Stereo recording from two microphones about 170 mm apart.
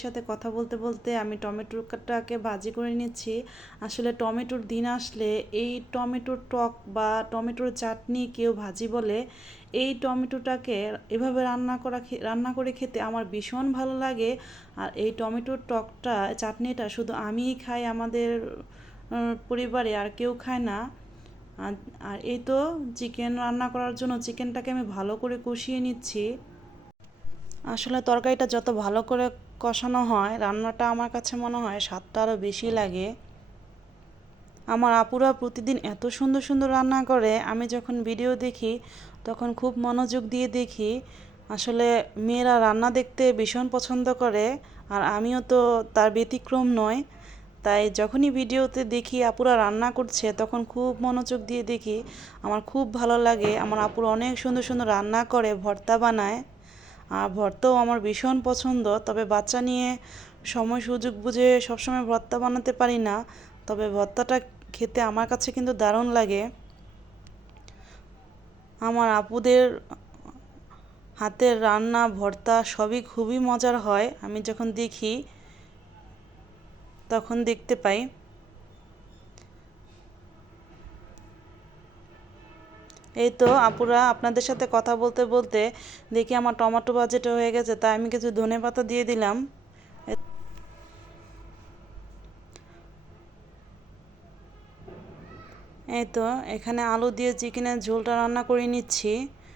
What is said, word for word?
সাথে কথা বলতে বলতে আমি টমেটোটাকে ভাজি করে নিচ্ছি। আসলে টমেটোর দিন আসলে এই টমেটোর টক বা টমেটোর চাটনি কেউ ভাজি বলে, এই টমেটোটাকে এভাবে রান্না করা রান্না করে খেতে আমার ভীষণ ভালো লাগে। আর এই টমেটোর টকটা চাটনিটা শুধু আমিই খাই, আমাদের পরিবারে আর কেউ খায় না। আর এই তো চিকেন রান্না করার জন্য চিকেনটাকে আমি ভালো করে কষিয়ে নিচ্ছি। আসলে তরকারিটা যত ভালো করে কষানো হয় রান্নাটা আমার কাছে মনে হয় স্বাদটা আরও বেশি লাগে। আমার আপুরা প্রতিদিন এত সুন্দর সুন্দর রান্না করে, আমি যখন ভিডিও দেখি তখন খুব মনোযোগ দিয়ে দেখি। আসলে মেয়েরা রান্না দেখতে ভীষণ পছন্দ করে, আর আমিও তো তার ব্যতিক্রম নয়। তাই যখনই ভিডিওতে দেখি আপুরা রান্না করছে তখন খুব মনোযোগ দিয়ে দেখি, আমার খুব ভালো লাগে। আমার আপুরা অনেক সুন্দর সুন্দর রান্না করে, ভর্তা বানায়, আর ভর্তাও আমার ভীষণ পছন্দ। তবে বাচ্চা নিয়ে সময় সুযোগ বুঝে সবসময় ভর্তা বানাতে পারি না, তবে ভর্তাটা খেতে আমার কাছে কিন্তু দারুণ লাগে। আমার আপুদের হাতের রান্না ভর্তা সবই খুবই মজার হয়, আমি যখন দেখি তখন দেখতে পাই। এই তো আপুরা আপনাদের সাথে কথা বলতে বলতে দেখি আমার টমেটো ভাজিটা হয়ে গেছে, তাই আমি কিছু ধনেপাতা দিয়ে দিলাম। এই তো এখানে আলু দিয়ে চিকেনের ঝোলটা রান্না করে নিচ্ছি।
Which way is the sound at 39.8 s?
Centre (ahead or behind).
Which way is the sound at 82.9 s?
Centre (ahead or behind).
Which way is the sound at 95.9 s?
5° right (ahead or behind).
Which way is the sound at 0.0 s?
Centre (ahead or behind).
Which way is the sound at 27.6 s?
5° right (ahead or behind).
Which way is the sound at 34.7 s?
5° right (ahead or behind).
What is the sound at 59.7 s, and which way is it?
Speech, centre (ahead or behind).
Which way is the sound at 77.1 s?
Centre (ahead or behind).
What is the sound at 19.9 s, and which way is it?
Speech, centre (ahead or behind).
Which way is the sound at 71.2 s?
5° right (ahead or behind).